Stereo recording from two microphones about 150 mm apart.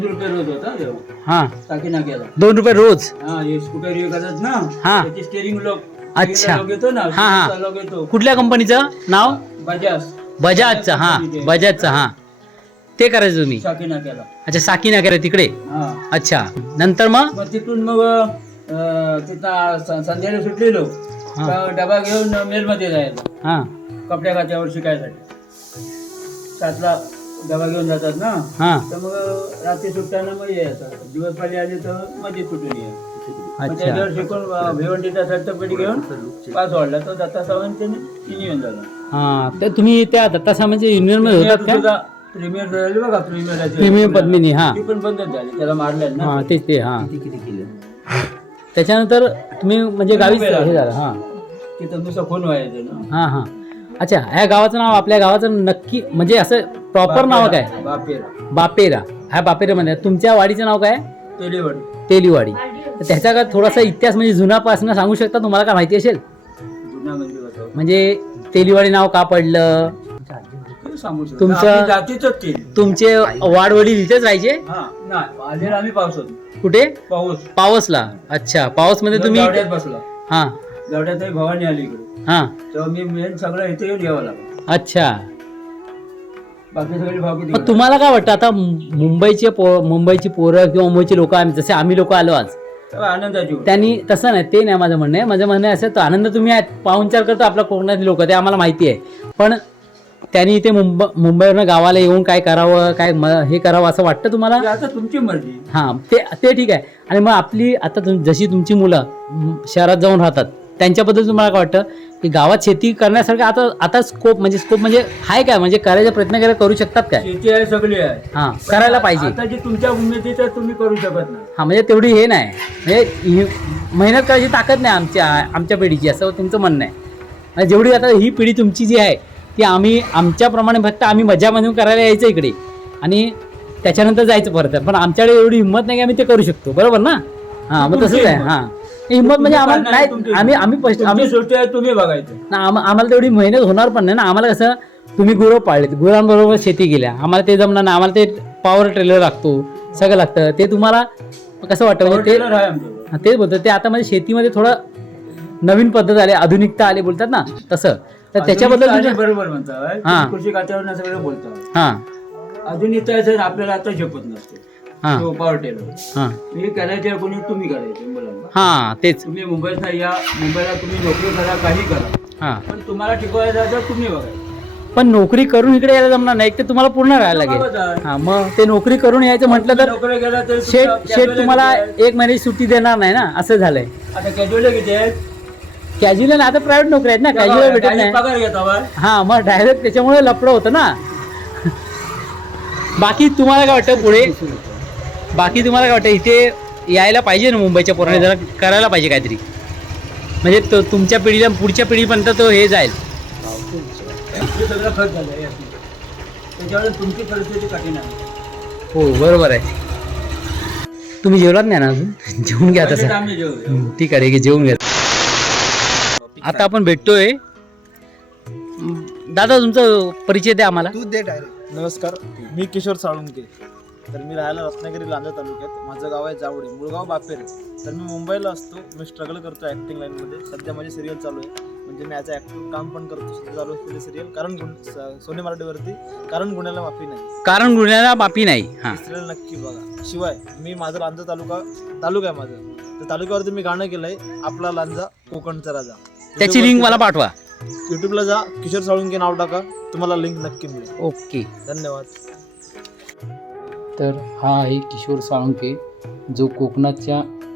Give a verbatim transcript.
दोन रुपये रोज होता हा टाकीना केला दोन रुपये रोज हा हे स्कूटर हे करतात ना हा त्याची स्टीअरिंग लॉक अच्छा लॉक येतो ना हा हा लॉक येतो कुठल्या कंपनीचं नाव बजाज बजाजचं हा बजाजचं हा ते करायचं तुम्ही टाकीना केला अच्छा साकीना केला तिकडे हा अच्छा नंतर मग मग तिथून मग तिथं संध्याकाळी सुटलेलो डबा घेऊन मेल मध्ये जायचं हा कपड्या खात्यावर शिकायसाठी सातला डबा घेऊन जातात ना तर मग रात्री सुटताना मग यायचं दिवस खाली आले तर मध्ये सुटून यायचं त्याच्यावर शिकून भिवंडीचा सर्टिफिकेट घेऊन पास वाढला तर दत्ता सावंत युनियन झाला हा तर तुम्ही त्या दत्ता सावंतच्या युनियन मध्ये होतात का प्रीमियर झाली बघा प्रीमियर प्रीमियर पद्मिनी हा ती पण बंदच झाली त्याला मारलं ना हा तेच ते हा किती केलं त्याच्यानंतर तुम्ही म्हणजे गावीच हे झालं हा तिथं दुसरं फोन व्हायचं ना हा हा अच्छा ह्या गावाचं नाव आपल्या गावाचं नक्की म्हणजे असं प्रॉपर नाव काय बापेरा बापेरा ह्या बापेरामध्ये तुमच्या वाडीचं नाव काय तेलीवाडी तेलीवाडी त्याचा का थोडासा इतिहास म्हणजे जुनापासून सांगू शकता तुम्हाला काय माहिती असेल जुना म्हणजे म्हणजे तेलीवाडी नाव का पडलं तुमचं जातीच तुमचे वाडवडील इथेच राहायचे आम्ही पावसात कुठे पाऊस पावसला अच्छा पाऊस मध्ये तुम्ही बसला हा गावड्यात भवानी आली इकडे हा तेव्हा मी मेन सगळं इथे येऊन घ्यावं लागलं अच्छा बाकी सगळी भावकी तुम्हाला काय वाटतं आता मुंबईचे मुंबईची पोरं किंवा मुंबईची लोक आम्ही जसे आम्ही लोक आलो आज आनंदाची त्यांनी तसं नाही ते नाही माझं म्हणणं आहे माझं म्हणणं असं तर आनंद तुम्ही पाहुणचार करतो आपल्या कोकणातले लोक ते आम्हाला माहिती आहे पण त्यांनी इथे मुंबई मुंबईवरनं गावाला येऊन काय करावं काय हे करावं असं वाटतं तुम्हाला आता तुमची मर्जी हां ते ते ठीक आहे आणि मग आपली आता तुम जशी तुमची मुलं शहरात जाऊन राहतात त्यांच्याबद्दल तुम्हाला काय वाटतं की गावात शेती करण्यासारखं आता आता स्कोप म्हणजे स्कोप म्हणजे आहे काय म्हणजे करायचा प्रयत्न करायला करू शकतात काय शेती आहे सगळी आहे हां करायला पाहिजे आता जे तुमच्या उमेदीचं तुम्ही करू शकत नाही हां म्हणजे तेवढी हे नाही म्हणजे मेहनत करायची ताकद नाही आमच्या आमच्या पिढीची असं तुमचं म्हणणं आहे जेवढी आता ही पिढी तुमची जी आहे की आम्ही आमच्याप्रमाणे फक्त आम्ही मजा म्हणून करायला यायचं इकडे आणि त्याच्यानंतर जायचं परत पण आमच्याकडे एवढी हिंमत नाही की आम्ही ते करू शकतो बरोबर ना हां मग तसंच आहे हां हिंमत म्हणजे आम्हाला नाही आम्ही आम्ही फर्स्ट आम्ही तुम्ही बघायचं ना आम्हाला तेवढी मेहनत होणार पण नाही ना आम्हाला कसं तुम्ही गुरं पाळलेत गुरांबरोबर शेती केल्या आम्हाला ते जमणार नाही आम्हाला ते पॉवर ट्रेलर लागतो सगळं लागतं ते तुम्हाला कसं वाटतं म्हणजे ते तेच बोलतं ते आता म्हणजे शेतीमध्ये थोडं नवीन पद्धत आली आधुनिकता आली बोलतात ना तसं तर त्याच्याबद्दल बरोबर म्हणतात कृषी खात्यावर सगळं बोलतात हां आधुनिकता आपल्याला आता झेपत नसते पॉवर टेलर हे करायचे कोणी तुम्ही करायचे मुलांना हां तेच तुम्ही मुंबईत नाही या मुंबईला तुम्ही नोकरी करा काही करा हां पण तुम्हाला टिकवायचं तर तुम्ही बघायचं पण नोकरी करून इकडे यायला जमणार नाही ते तुम्हाला पूर्ण राहायला लागेल हां मग ते नोकरी करून यायचं म्हटलं तर नोकरी गेला तर शेट शेट तुम्हाला एक महिन्याची सुट्टी देणार नाही ना असं झालंय आता कॅज्युअल किती आहेत कॅज्युअल आता प्रायव्हेट नोकरी आहेत ना कॅज्युअल भेटत नाही पगार घेता हां मग डायरेक्ट त्याच्यामुळे लफडं होतं ना बाकी तुम्हाला काय वाटतं पुढे बाकी तुम्हाला काय वाटतं इथे यायला पाहिजे ना मुंबईच्या पोराने जरा करायला पाहिजे काहीतरी म्हणजे तो तुमच्या पिढीला पुढच्या पिढीपर्यंत तो हे जाईल सगळं खर्च झालं त्याच्यावर तुमची परिस्थिती कठीण आहे हो बरोबर आहे तुम्ही जेवलात नाही ना अजून जेवून घ्या तसं ठीक आहे जेवून घ्या आता आपण भेटतोय दादा तुमचा परिचय द्या आम्हाला तू दे डायरेक्ट नमस्कार मी किशोर साळुंके तर मी राहायला रत्नागिरी लांजा तालुक्यात माझं गाव आहे जावडे मुळगाव बापेरे तर मी मुंबईला असतो मी स्ट्रगल करतो ॲक्टिंग लाईनमध्ये सध्या माझे सिरियल चालू आहे म्हणजे मी ॲज अ ॲक्टर काम पण करतो सध्या चालू असलेले सिरियल कारण गुण सोनी मराठीवरती कारण गुन्ह्याला माफी नाही कारण गुन्ह्याला माफी नाही हां सिरियल नक्की बघा शिवाय मी माझं लांजा तालुका तालुका आहे माझं तर तालुक्यावरती मी गाणं केलं आहे आपला लांजा कोकणचा राजा त्याची लिंक मला पाठवा युट्यूबला जा किशोर साळुंके नाव टाका तुम्हाला लिंक नक्की मिळेल ओके धन्यवाद तर हा आहे किशोर साळुंके जो कोकणाच्या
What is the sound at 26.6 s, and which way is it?
A man's voice, 15° left (ahead or behind).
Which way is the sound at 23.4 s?
10° left (ahead or behind).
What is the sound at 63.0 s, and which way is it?
Speech, 15° left (ahead or behind).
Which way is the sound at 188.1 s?
5° left (ahead or behind).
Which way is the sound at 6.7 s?
Centre (ahead or behind).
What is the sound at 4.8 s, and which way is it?
Speech, 15° left (ahead or behind).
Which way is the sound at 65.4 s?
20° left (ahead or behind).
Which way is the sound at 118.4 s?
20° left (ahead or behind).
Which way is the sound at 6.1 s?
15° left (ahead or behind).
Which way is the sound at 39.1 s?
55° left (ahead or behind).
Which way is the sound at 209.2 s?
15° left (ahead or behind).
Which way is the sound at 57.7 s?
5° right (ahead or behind).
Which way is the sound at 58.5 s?
10° left (ahead or behind).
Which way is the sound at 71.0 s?
Centre (ahead or behind).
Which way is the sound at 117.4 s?
5° left (ahead or behind).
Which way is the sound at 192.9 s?
10° left (ahead or behind).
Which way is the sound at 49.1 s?
40° left (ahead or behind).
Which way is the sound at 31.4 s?
5° left (ahead or behind).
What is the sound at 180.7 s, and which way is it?
Speech, 25° left (ahead or behind).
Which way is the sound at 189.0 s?
25° left (ahead or behind).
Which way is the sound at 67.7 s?
25° left (ahead or behind).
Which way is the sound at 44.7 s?
5° right (ahead or behind).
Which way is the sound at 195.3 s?
10° left (ahead or behind).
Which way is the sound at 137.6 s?
20° left (ahead or behind).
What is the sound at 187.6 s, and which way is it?
Speech, 25° left (ahead or behind).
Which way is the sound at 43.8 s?
40° left (ahead or behind).